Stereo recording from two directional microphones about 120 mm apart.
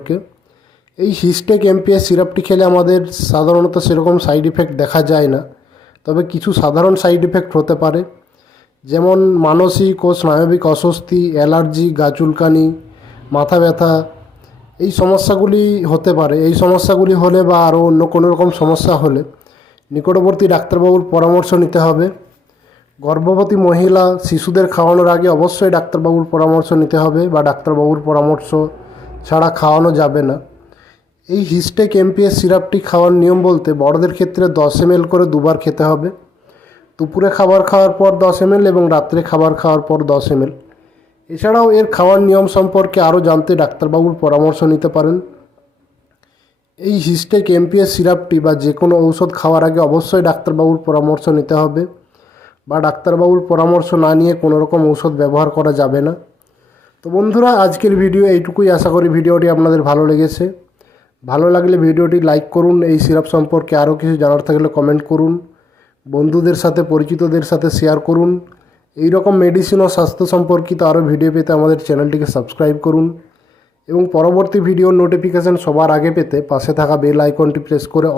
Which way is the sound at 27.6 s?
20° left (ahead or behind).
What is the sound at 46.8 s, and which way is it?
Speech, 35° left (ahead or behind).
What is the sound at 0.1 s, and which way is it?
Speech, 40° left (ahead or behind).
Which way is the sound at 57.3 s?
20° left (ahead or behind).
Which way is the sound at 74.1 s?
30° left (ahead or behind).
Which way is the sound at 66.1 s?
20° left (ahead or behind).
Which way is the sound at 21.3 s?
40° left (ahead or behind).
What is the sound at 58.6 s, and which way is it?
Speech, 25° left (ahead or behind).